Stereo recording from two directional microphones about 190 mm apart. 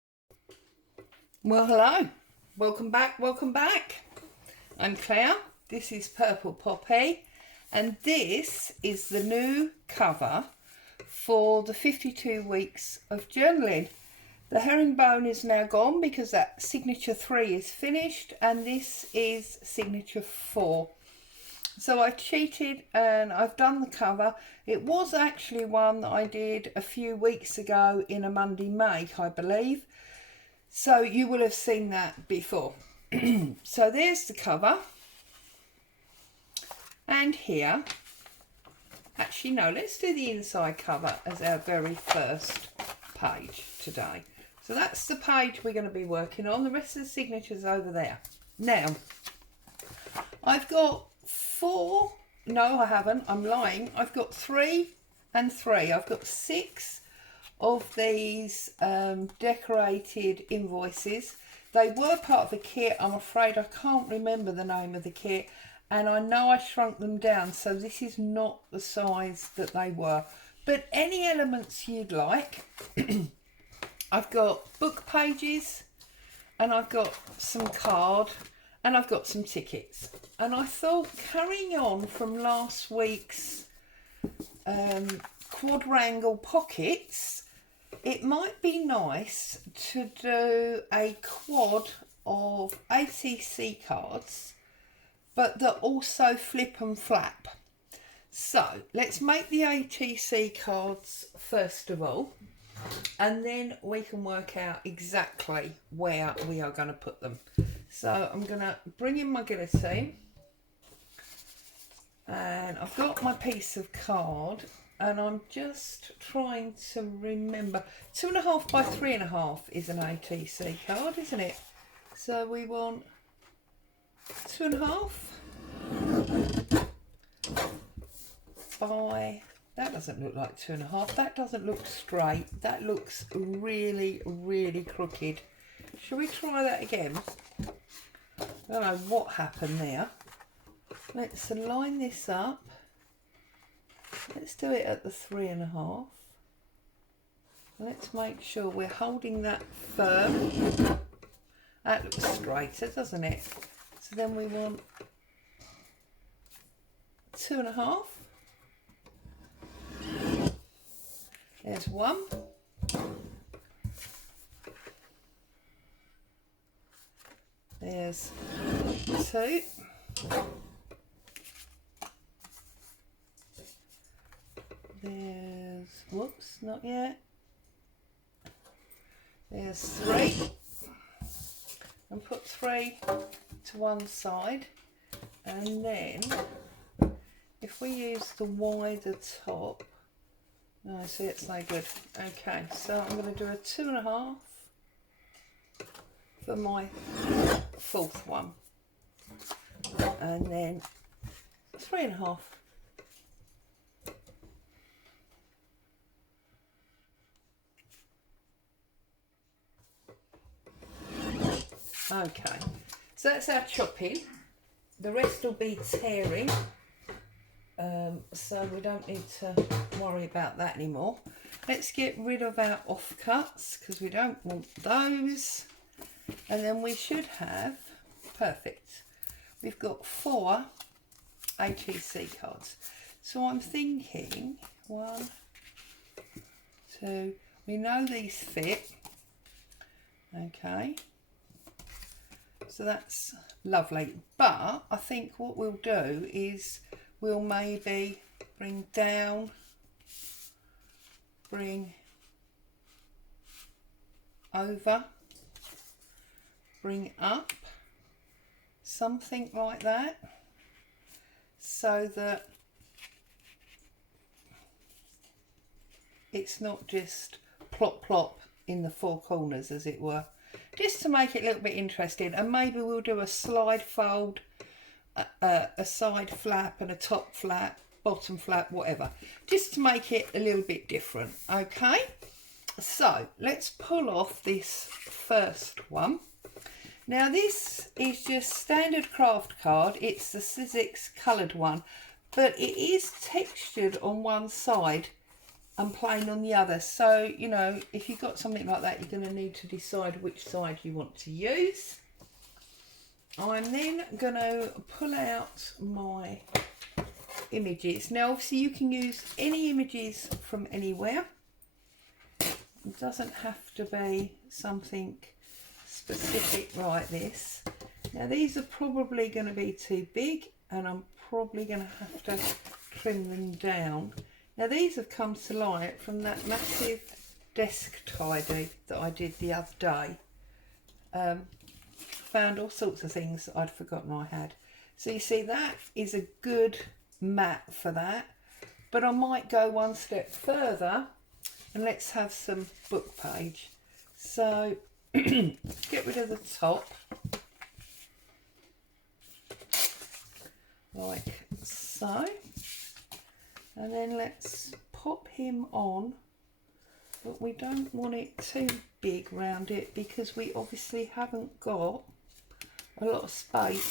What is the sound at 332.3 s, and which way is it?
Speech, 35° right (ahead or behind).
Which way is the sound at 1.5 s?
55° right (ahead or behind).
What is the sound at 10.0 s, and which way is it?
A woman's voice, 35° right (ahead or behind).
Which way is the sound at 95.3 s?
40° right (ahead or behind).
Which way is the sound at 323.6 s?
35° right (ahead or behind).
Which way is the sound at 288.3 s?
35° right (ahead or behind).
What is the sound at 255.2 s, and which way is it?
Dishes, 15° right (ahead or behind).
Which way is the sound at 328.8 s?
35° right (ahead or behind).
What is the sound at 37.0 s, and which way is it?
Speech, 35° right (ahead or behind).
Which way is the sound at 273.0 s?
35° right (ahead or behind).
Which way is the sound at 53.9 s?
40° right (ahead or behind).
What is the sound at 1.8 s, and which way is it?
A woman's voice, 35° right (ahead or behind).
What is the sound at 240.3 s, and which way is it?
Speech, 40° right (ahead or behind).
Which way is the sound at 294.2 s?
30° right (ahead or behind).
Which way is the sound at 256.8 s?
35° right (ahead or behind).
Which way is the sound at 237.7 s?
35° right (ahead or behind).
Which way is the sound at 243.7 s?
40° right (ahead or behind).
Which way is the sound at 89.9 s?
40° right (ahead or behind).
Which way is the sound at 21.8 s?
40° right (ahead or behind).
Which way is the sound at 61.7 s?
35° right (ahead or behind).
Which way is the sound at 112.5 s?
40° right (ahead or behind).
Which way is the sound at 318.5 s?
35° right (ahead or behind).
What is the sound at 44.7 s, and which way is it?
Speech, 40° right (ahead or behind).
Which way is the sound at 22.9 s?
35° right (ahead or behind).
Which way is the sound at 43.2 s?
40° right (ahead or behind).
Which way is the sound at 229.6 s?
40° right (ahead or behind).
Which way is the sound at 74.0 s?
35° right (ahead or behind).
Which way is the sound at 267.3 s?
35° right (ahead or behind).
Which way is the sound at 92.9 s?
35° right (ahead or behind).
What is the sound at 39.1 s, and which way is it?
Speech, 35° right (ahead or behind).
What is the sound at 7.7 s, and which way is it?
A woman's voice, 35° right (ahead or behind).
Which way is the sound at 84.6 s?
35° right (ahead or behind).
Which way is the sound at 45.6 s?
40° right (ahead or behind).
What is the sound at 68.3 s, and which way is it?
Speech, 40° right (ahead or behind).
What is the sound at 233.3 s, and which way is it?
Speech, 40° right (ahead or behind).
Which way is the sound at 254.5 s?
40° right (ahead or behind).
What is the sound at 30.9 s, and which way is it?
Speech, 35° right (ahead or behind).